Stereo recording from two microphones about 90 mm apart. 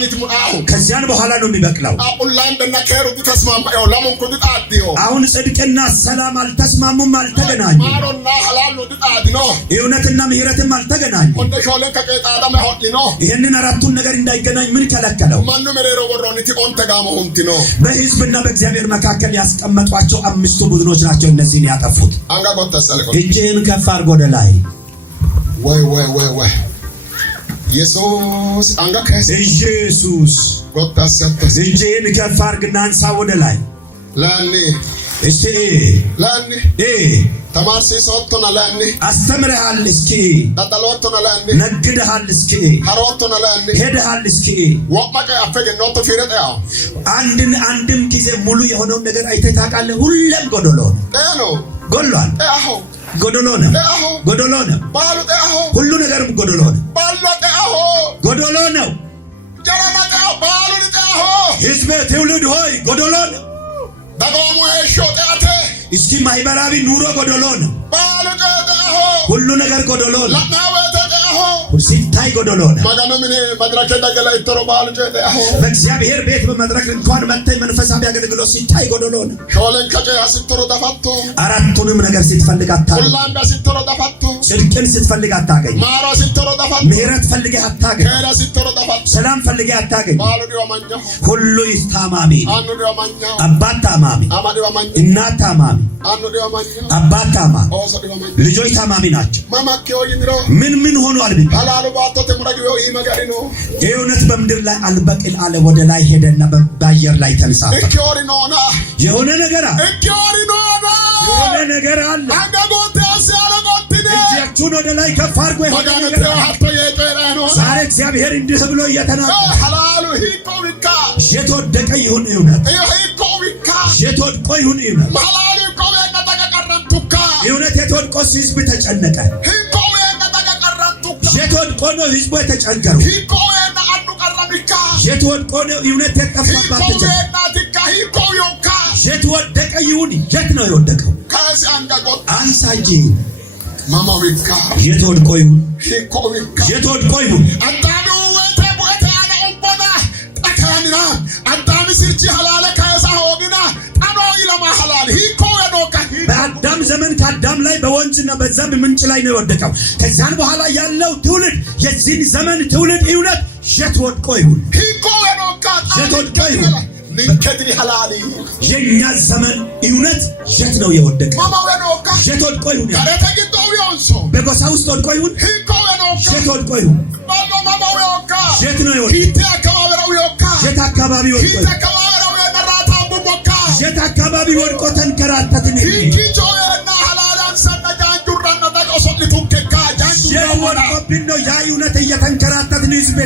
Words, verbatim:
ከዚያን በኋላ ነው የሚበቅለው። አሁን ጽድቅና ሰላም አልተስማሙም፣ አልተገናኙም። እውነትና ምህረትም አልተገናኙም። ይህንን አራቱን ነገር እንዳይገናኝ ምን ከለከለው? በህዝብና በእግዚአብሔር መካከል ያስቀመጧቸው አምስቱ ቡድኖች ናቸው እነዚህን ያጠፉት። እጅህን ከፍ አድርጎ ወደ ላይ ወይ ወይ ወይ ወይ ኢየሱስ አንጋ ከሰ ኢየሱስ ጎታሰተ እጅህን ከፍ አድርግና አንሳ ወደ ላይ ላኔ እስቲ ላኔ እ ተማርሲ ሶቶና ላኔ አስተምረሃል እስኪ ተጣሎቶና ላኔ ነግደሃል እስኪ ሀሮቶና ላኔ ሄደሃል እስኪ ወማቀ አፈገ ኖቶ ፊረጣ አንድን አንድም ጊዜ ሙሉ የሆነው ነገር አይተህ ታውቃለህ? ሁሉም ጎዶሎ ነው። ጎሏል። አዎ ጎዶሎ ነው። ጎዶሎ ነው። ባሉ አዎ ሁሉ ነገር ጎዶሎ ነው። ባሉ አዎ ጎዶሎ ነው። ጀራና አዎ ባሉ አዎ ህዝብ ትውልድ ሆይ ጎዶሎ ነው። ዳጋሙ እሾጣቴ እስኪ ማህበራዊ ኑሮ ጎዶሎ ነው። ባሉ አዎ ሁሉ ነገር ጎዶሎ ነው። ለናወተ አዎ ሲታይ ጎዶሎ ነው። ማጋኖ ምን መድረክ ደገላ ይተሮ ባሉ አዎ በእግዚአብሔር ቤት በመድረክ እንኳን መጥተህ መንፈሳዊ አገልግሎት ሲታይ ጎዶሎ ነው። ሾለን ከጨ ያስተሮ ተፈቶ አራቱንም ነገር ስትፈልግ አታገኝ። ሁላም ያስተሮ ተፈቶ ጽድቅን ስትፈልግ አታገኝ። ማራ ስትሮ ተፈቶ ምህረት ፈልገህ አታገኝ። ከራ ስትሮ ተፈቶ ሰላም ፈልገህ አታገኝ። ባሉ ዲዋ ማኛው ሁሉ ይታማሚ አኑ ዲዋ ማኛው አባት ታማሚ አማ ዲዋ ማኛው እናት ታማሚ አኑ ዲዋ ማኛው አባት ታማሚ ኦሶ ዲዋ ማኛው ልጆች ታማሚ ናቸው። ማማከው ይንሮ ምን ምን ሆኗል ቢል አላሉ ባቶ ተምራጊው ይመጋሪ ነው። የእውነት በምድር ላይ አልበቅል አለ ወደ ላይ ሄደና በአየር ላይ ተንሳፈ። እኪዮሪ ነውና የሆነ ነገር አለ። እኪዮሪ ነውና የሆነ ነገር አለ። አንጋጎት ያሳለጎትኔ እጃችሁን ወደ ላይ ከፍ አድርጎ ማጋነተ ሀቶ የጨራ ነው። ዛሬ እግዚአብሔር እንዲህ ብሎ እየተናገረ ሐላሉ ሂቆዊካ የተወደቀ ይሁን እውነት ሂቆዊካ የተወድቆ ይሁን እውነት ሐላሉ ሂቆዊካ ተቀቀረንቱካ እውነት የተወድቆ ህዝብ ተጨነቀ። የተወድቆ ነው ህዝቡ የተጨነቀው። ሂቆዌና አንዱ ቀረብካ የተወድቆ ነው እውነት ተቀፈባበት። ሂቆዌና ትካ ሂቆዮካ የተወደቀ ይሁን። የት ነው የወደቀው? ካስ አንጋጎት አንሳጂ ማማዊካ የተወድቆ ይሁን። ሂቆዊካ የተወድቆ ይሁን። አጣኑ ወተ ወተ አለ እንቆና ተካንና አጣኑ ሲርጂ ሐላለ ካሳ ሆግና ጣኖ ይለማ ሐላል ሂቆዌኖ ካሂ በአዳም ዘመን ከአዳም ላይ በወንዝና በዛም ምንጭ ላይ ነው የወደቀው። ከዛን በኋላ ያለው ትውልድ የዚህን ዘመን ትውልድ እውነት የተወድቆ ይሁን። ሂቆዌኖ ካሂ የተወድቆ ይሁን። ለከድሪ ሐላሊ የኛ ዘመን እውነት የት ነው የወደቀው? ማማዌኖ ካሂ የተወድቆ ይሁን። ያረተግጦው ይሁንሶ በጎሳ ውስጥ ወድቆ ይሁን። ሂቆዌኖ ካሂ የተወድቆ ይሁን። ማማዌኖ ካሂ የት ነው የወደቀው? ሂቴ አካባቢው ይወካ የት አካባቢ ወድቆ ሂቴ አካባቢው የመራታ ቡቦካ የት አካባቢ ወድቆ ተንከራተትን ሂጆና ሐላላን ሰነጃን ጁራና ተቆሶልቱን ከካ ጃንጁ ወድቆብን ነው ያ እውነት እየተንከራተትን ህዝብ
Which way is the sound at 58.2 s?
20° right (ahead or behind).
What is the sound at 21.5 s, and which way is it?
A man's voice, 20° right (ahead or behind).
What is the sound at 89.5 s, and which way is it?
Speech, 20° right (ahead or behind).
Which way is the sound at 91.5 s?
20° right (ahead or behind).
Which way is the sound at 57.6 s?
20° right (ahead or behind).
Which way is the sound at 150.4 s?
25° right (ahead or behind).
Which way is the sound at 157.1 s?
20° right (ahead or behind).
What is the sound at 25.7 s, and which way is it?
A man's voice, 20° right (ahead or behind).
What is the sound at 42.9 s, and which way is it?
Speech, 20° right (ahead or behind).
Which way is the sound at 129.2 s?
20° right (ahead or behind).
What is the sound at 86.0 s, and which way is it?
Music, 20° right (ahead or behind).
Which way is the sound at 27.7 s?
25° right (ahead or behind).